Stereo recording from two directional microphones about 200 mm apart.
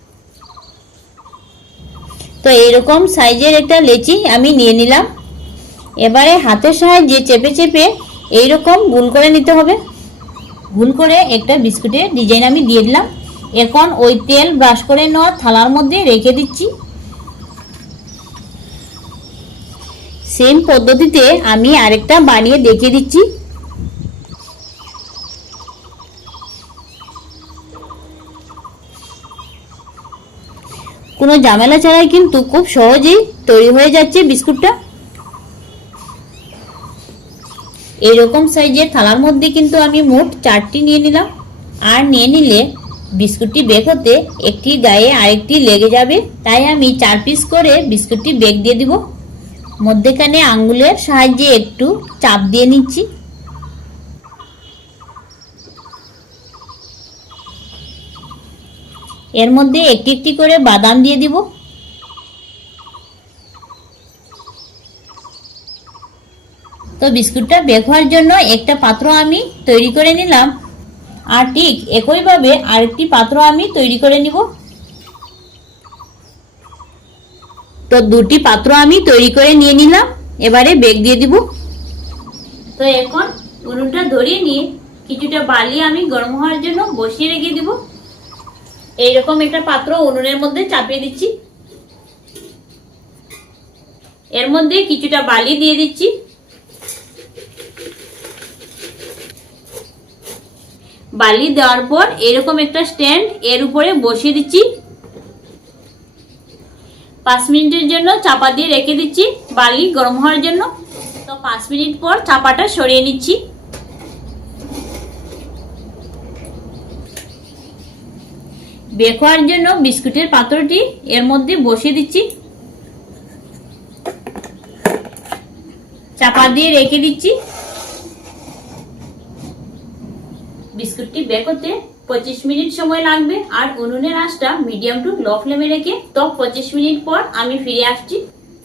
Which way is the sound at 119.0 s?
45° left (ahead or behind).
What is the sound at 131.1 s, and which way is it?
A woman's voice, centre (ahead or behind).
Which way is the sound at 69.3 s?
45° left (ahead or behind).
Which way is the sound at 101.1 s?
Centre (ahead or behind).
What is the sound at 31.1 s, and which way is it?
A woman's voice, 35° left (ahead or behind).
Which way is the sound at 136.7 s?
5° right (ahead or behind).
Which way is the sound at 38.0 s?
45° left (ahead or behind).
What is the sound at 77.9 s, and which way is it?
A woman's voice, 45° left (ahead or behind).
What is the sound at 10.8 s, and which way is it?
A woman's voice, 30° left (ahead or behind).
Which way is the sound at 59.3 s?
35° left (ahead or behind).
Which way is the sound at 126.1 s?
40° left (ahead or behind).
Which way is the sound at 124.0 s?
10° right (ahead or behind).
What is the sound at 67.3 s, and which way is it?
A woman's voice, 45° left (ahead or behind).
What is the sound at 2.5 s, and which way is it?
A woman's voice, 35° left (ahead or behind).